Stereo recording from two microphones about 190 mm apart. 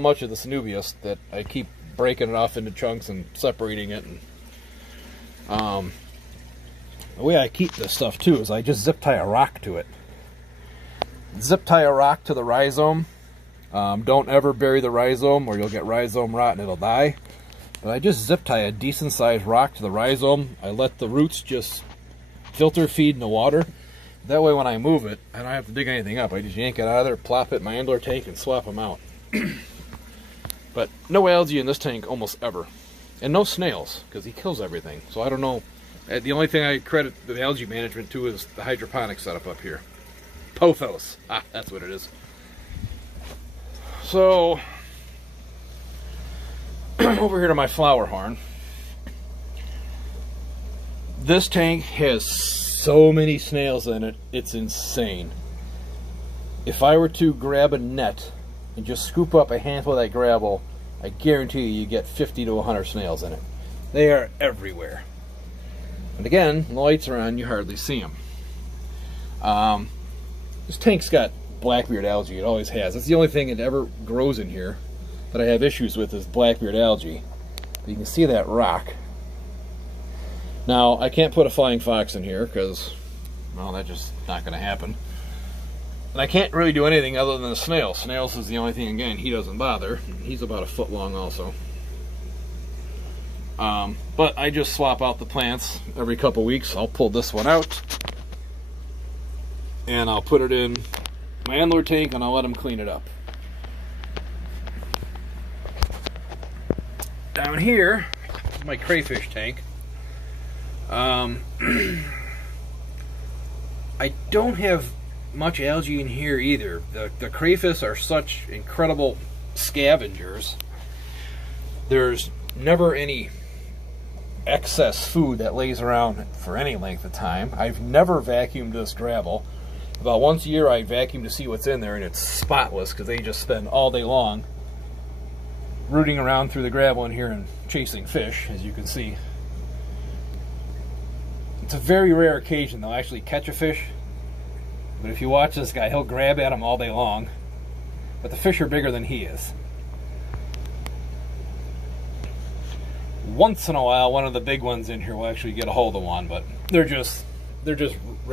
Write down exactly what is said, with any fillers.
much of the Synuvius that I keep breaking it off into chunks and separating it. And, um, the way I keep this stuff too is I just zip tie a rock to it. Zip tie a rock to the rhizome. Um, don't ever bury the rhizome or you'll get rhizome rot and it'll die. But I just zip tie a decent sized rock to the rhizome. I let the roots just filter feed in the water. That way when I move it, I don't have to dig anything up. I just yank it out of there, plop it in my Andler tank, and swap them out. But no algae in this tank almost ever. And no snails, because he kills everything. So I don't know. The only thing I credit the algae management to is the hydroponic setup up here. Pothos. Ah, that's what it is. So, over here to my flower horn. This tank has so many snails in it, it's insane. If I were to grab a net and just scoop up a handful of that gravel, I guarantee you you get fifty to a hundred snails in it. They are everywhere. And again, when the lights are on, you hardly see them. Um, this tank's got blackbeard algae, it always has. That's the only thing that ever grows in here that I have issues with is blackbeard algae. But you can see that rock. Now, I can't put a flying fox in here because, well, that's just not going to happen. And I can't really do anything other than the snails. Snails is the only thing, again, he doesn't bother. He's about a foot long also. Um, but I just swap out the plants every couple weeks. I'll pull this one out. And I'll put it in my Andler tank and I'll let him clean it up. Down here is my crayfish tank. Um, I don't have much algae in here either. The, the crayfish are such incredible scavengers. There's never any excess food that lays around for any length of time. I've never vacuumed this gravel. About once a year I vacuum to see what's in there and it's spotless because they just spend all day long rooting around through the gravel in here and chasing fish, as you can see. It's a very rare occasion they'll actually catch a fish, but if you watch this guy, he'll grab at them all day long, but the fish are bigger than he is. Once in a while, one of the big ones in here will actually get a hold of one, but they're just, they're just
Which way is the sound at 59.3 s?
10° right (ahead or behind).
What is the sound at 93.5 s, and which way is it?
Speech, 10° right (ahead or behind).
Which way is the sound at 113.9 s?
15° left (ahead or behind).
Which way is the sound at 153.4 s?
5° right (ahead or behind).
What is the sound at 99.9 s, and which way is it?
Speech, 20° right (ahead or behind).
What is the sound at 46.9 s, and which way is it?
Speech, 5° right (ahead or behind).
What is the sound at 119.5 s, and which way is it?
Speech, centre (ahead or behind).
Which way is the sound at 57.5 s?
25° right (ahead or behind).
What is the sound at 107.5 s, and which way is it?
Speech, 15° right (ahead or behind).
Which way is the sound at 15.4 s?
5° left (ahead or behind).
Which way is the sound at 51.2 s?
5° right (ahead or behind).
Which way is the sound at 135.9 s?
15° left (ahead or behind).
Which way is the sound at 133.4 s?
15° left (ahead or behind).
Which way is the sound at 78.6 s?
10° left (ahead or behind).